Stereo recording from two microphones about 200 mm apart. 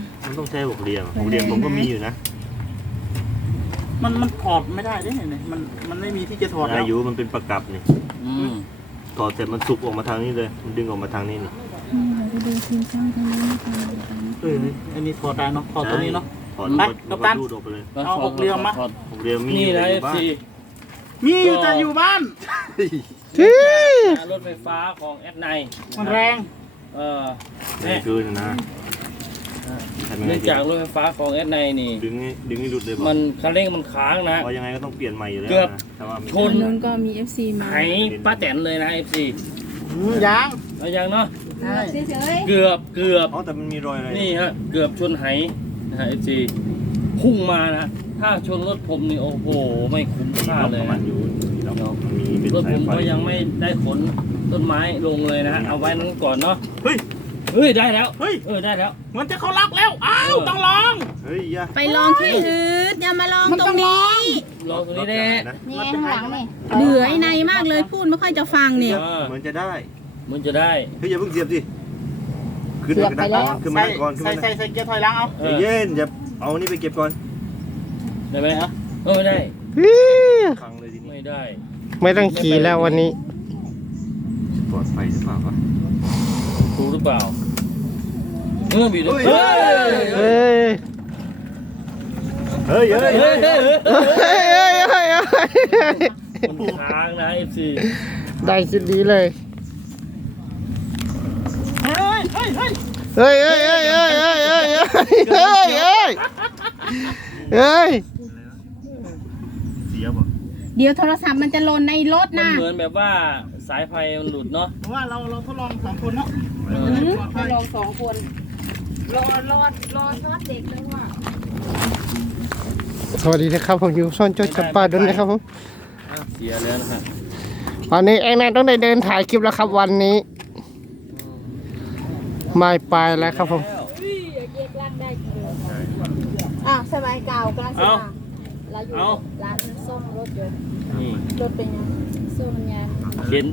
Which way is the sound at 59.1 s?
15° left (ahead or behind).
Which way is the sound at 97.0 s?
65° left (ahead or behind).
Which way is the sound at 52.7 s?
60° left (ahead or behind).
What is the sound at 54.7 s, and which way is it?
Speech, 60° left (ahead or behind).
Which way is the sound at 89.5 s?
5° left (ahead or behind).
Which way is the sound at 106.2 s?
60° left (ahead or behind).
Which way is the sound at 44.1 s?
60° left (ahead or behind).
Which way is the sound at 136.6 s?
15° left (ahead or behind).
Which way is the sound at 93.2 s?
60° left (ahead or behind).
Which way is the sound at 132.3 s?
Centre (ahead or behind).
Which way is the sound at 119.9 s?
65° left (ahead or behind).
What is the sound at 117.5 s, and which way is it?
Speech, 40° left (ahead or behind).